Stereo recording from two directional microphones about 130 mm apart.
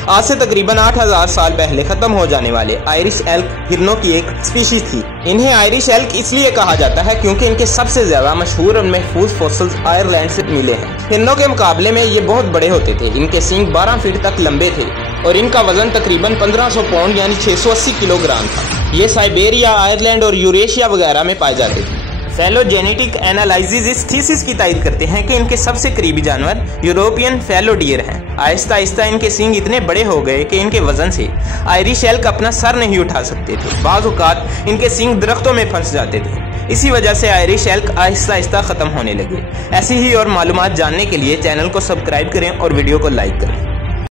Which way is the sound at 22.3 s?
35° right (ahead or behind).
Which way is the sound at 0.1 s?
25° right (ahead or behind).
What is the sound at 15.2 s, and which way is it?
Speech, 35° right (ahead or behind).